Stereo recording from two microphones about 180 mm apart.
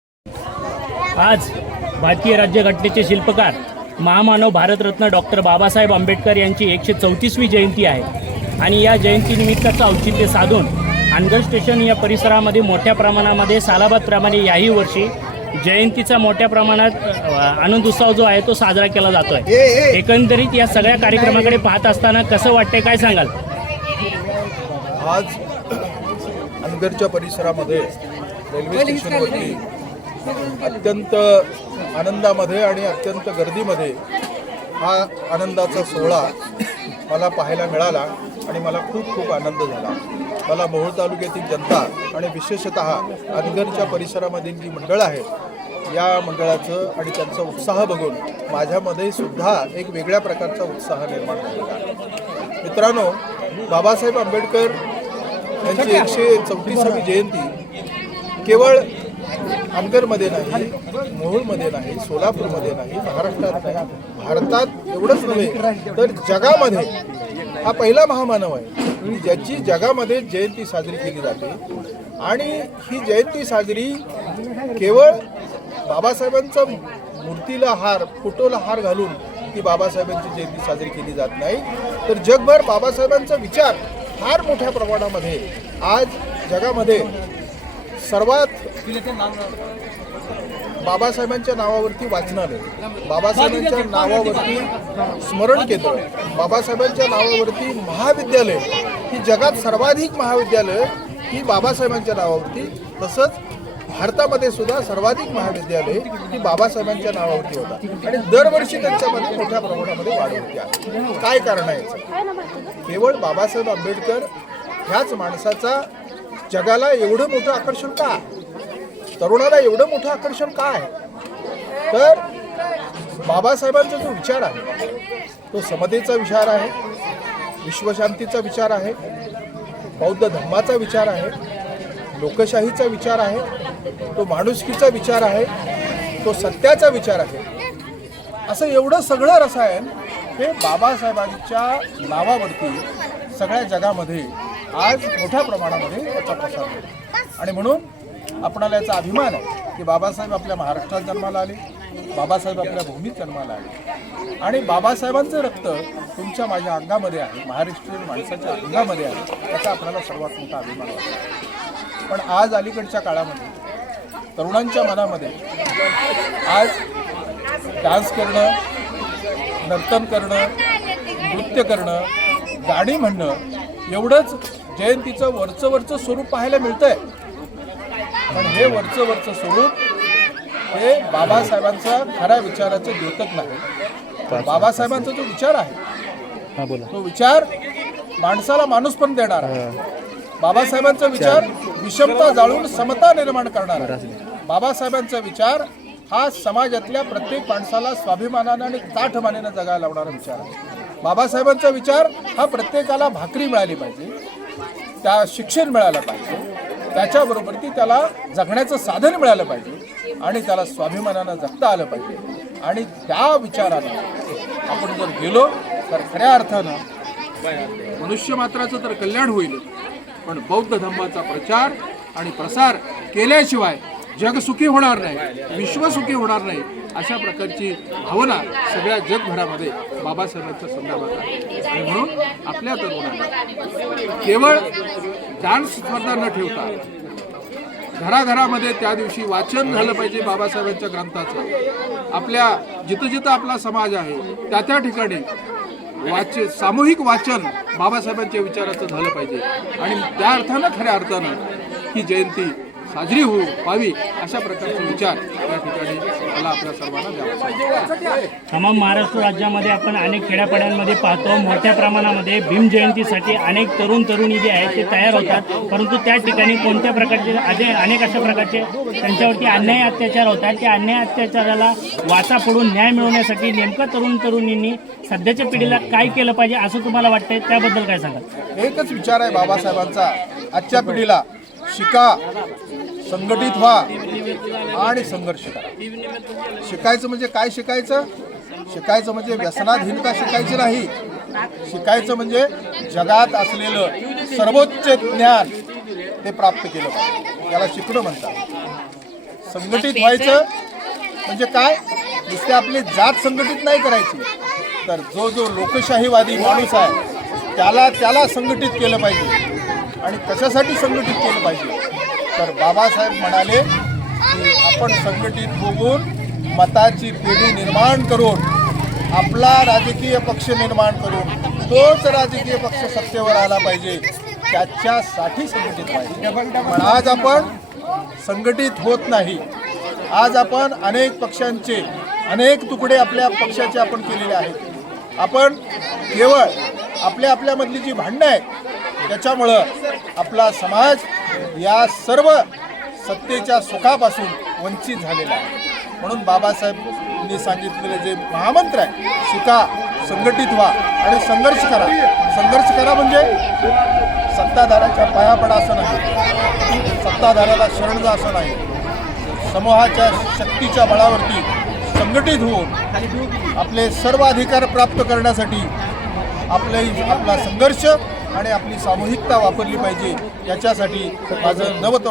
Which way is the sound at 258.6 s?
50° right (ahead or behind).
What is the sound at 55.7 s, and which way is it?
Speech, 65° left (ahead or behind).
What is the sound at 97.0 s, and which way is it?
Speech, 60° left (ahead or behind).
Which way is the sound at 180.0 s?
45° left (ahead or behind).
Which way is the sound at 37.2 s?
5° left (ahead or behind).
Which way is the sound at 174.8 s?
Centre (ahead or behind).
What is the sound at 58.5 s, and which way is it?
Speech, 5° left (ahead or behind).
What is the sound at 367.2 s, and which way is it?
Speech, centre (ahead or behind).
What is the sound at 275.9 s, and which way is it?
A man's voice, 45° right (ahead or behind).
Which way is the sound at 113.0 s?
Centre (ahead or behind).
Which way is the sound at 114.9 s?
5° left (ahead or behind).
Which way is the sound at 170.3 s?
40° left (ahead or behind).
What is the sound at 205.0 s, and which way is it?
Speech, centre (ahead or behind).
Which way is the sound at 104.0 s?
10° left (ahead or behind).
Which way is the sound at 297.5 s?
Centre (ahead or behind).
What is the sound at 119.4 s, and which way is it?
Speech, 5° left (ahead or behind).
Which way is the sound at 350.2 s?
Centre (ahead or behind).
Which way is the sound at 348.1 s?
Centre (ahead or behind).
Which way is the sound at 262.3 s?
50° right (ahead or behind).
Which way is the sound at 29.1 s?
65° left (ahead or behind).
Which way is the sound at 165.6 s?
65° left (ahead or behind).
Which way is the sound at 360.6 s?
Centre (ahead or behind).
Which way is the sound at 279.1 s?
5° left (ahead or behind).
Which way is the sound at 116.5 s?
5° left (ahead or behind).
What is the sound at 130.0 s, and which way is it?
Speech, centre (ahead or behind).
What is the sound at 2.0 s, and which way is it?
Speech, 60° right (ahead or behind).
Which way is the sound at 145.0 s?
60° left (ahead or behind).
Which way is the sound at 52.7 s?
5° left (ahead or behind).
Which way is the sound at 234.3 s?
10° left (ahead or behind).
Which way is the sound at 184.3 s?
Centre (ahead or behind).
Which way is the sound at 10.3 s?
70° right (ahead or behind).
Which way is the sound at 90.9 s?
25° left (ahead or behind).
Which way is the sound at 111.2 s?
Centre (ahead or behind).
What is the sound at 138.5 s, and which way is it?
Speech, centre (ahead or behind).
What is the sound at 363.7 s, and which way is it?
Speech, centre (ahead or behind).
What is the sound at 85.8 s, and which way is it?
Speech, 5° left (ahead or behind).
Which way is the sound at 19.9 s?
65° right (ahead or behind).